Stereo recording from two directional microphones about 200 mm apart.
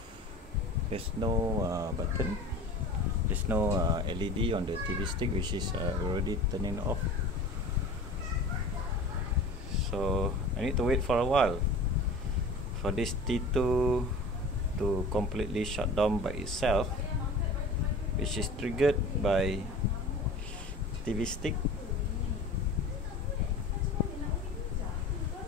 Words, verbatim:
There's no uh, button. There's no uh, L E D on the T V stick, which is uh, already turning off. So I need to wait for a while for this T two to completely shut down by itself, which is triggered by T V stick.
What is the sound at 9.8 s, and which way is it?
Speech, centre (ahead or behind).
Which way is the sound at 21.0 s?
5° left (ahead or behind).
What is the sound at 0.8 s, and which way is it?
Speech, 30° right (ahead or behind).